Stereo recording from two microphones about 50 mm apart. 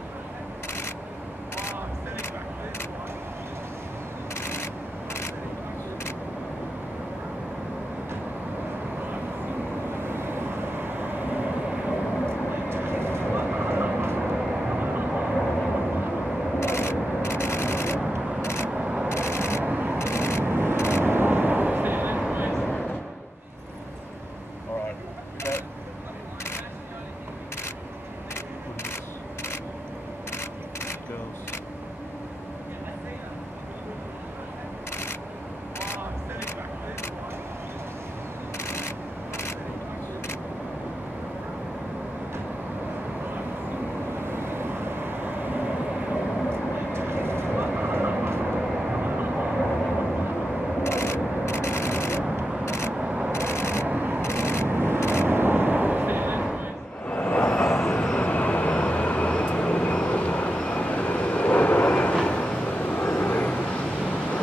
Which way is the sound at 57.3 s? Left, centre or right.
Left.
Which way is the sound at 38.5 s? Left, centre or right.
Left.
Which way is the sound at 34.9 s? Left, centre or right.
Left.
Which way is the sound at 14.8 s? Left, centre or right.
Right.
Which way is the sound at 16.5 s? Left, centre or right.
Left.